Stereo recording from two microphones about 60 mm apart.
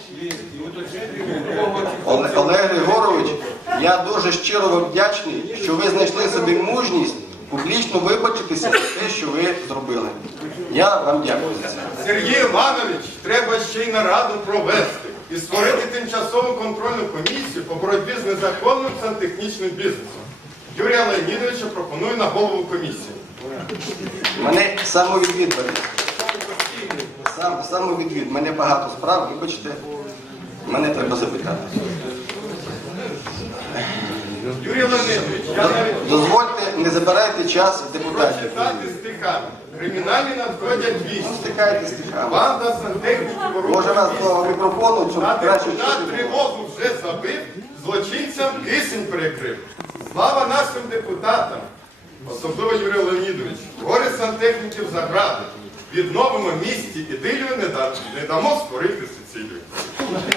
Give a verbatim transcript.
Олег Григорович, я дуже щиро вам вдячний, що ви знайшли собі мужність публічно вибачитися за те, що ви зробили. Я вам дякую за це. Сергій Іванович, треба ще й нараду провести і створити тимчасову контрольну комісію по боротьбі з незаконним сантехнічним бізнесом. Юрія Леонідовича пропоную на голову комісії. Мене самовідвід бере. Сам, самовідвід. Мене багато справ, вибачте, мене треба запитати. Юрій Леонідович, я навіть... Дозвольте, не забирайте час депутатів. Прочитати стихами. Кримінальні надходять двісті. Ну, стихайте стихами. Банда сантехніків ворог. Може вас до мікрофону, щоб краще... Депутат тривогу вже забив, злочинцям кисень перекрив. Слава нашим депутатам, особливо Юрію Леонідовичу, горе сантехніків загради. Відновимо місті ідилію, не дамо створити Сицилію.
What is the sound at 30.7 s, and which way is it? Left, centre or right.
A man's voice, right.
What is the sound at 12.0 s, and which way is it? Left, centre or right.
Speech, left.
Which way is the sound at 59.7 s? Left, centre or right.
Right.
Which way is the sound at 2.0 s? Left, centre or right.
Right.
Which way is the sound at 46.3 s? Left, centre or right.
Centre.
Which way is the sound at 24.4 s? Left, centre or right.
Right.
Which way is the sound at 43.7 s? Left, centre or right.
Right.